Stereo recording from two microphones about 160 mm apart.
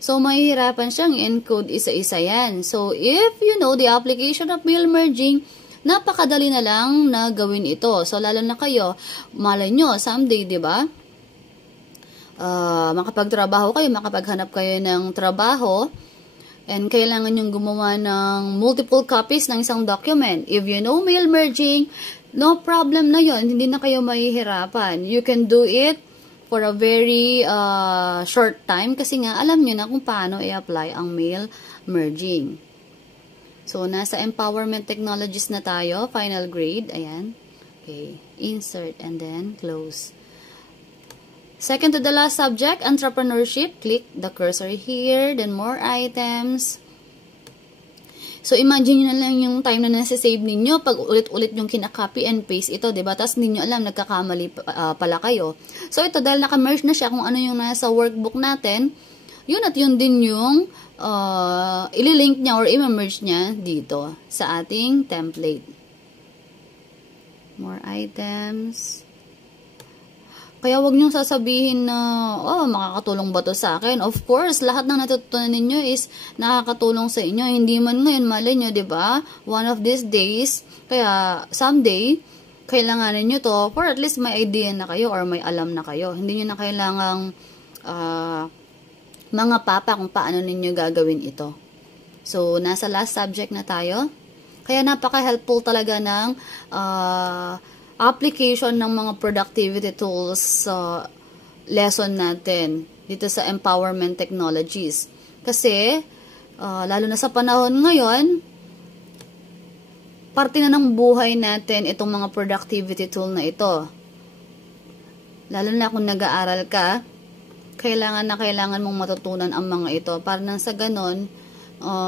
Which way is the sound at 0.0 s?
20° left (ahead or behind).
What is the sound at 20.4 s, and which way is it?
Speech, 15° left (ahead or behind).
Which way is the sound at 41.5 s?
20° left (ahead or behind).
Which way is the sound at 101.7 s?
20° left (ahead or behind).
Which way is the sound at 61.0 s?
25° left (ahead or behind).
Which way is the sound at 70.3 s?
20° left (ahead or behind).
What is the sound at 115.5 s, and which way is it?
A woman's voice, 15° left (ahead or behind).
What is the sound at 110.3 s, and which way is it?
A woman's voice, 15° left (ahead or behind).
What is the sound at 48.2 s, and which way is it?
Speech, 25° left (ahead or behind).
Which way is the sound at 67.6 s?
15° left (ahead or behind).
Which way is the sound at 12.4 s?
25° left (ahead or behind).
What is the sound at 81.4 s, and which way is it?
A woman's voice, 20° left (ahead or behind).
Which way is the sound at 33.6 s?
20° left (ahead or behind).